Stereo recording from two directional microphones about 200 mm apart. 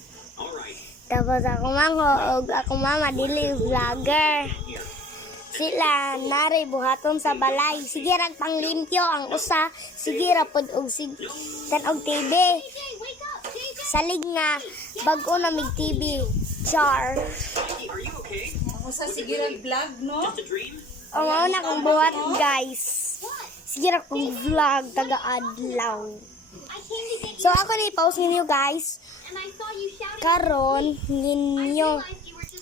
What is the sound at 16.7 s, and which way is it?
A child's voice, 5° left (ahead or behind).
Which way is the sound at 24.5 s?
5° left (ahead or behind).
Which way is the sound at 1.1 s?
10° left (ahead or behind).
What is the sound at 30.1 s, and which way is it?
A child's voice, 20° left (ahead or behind).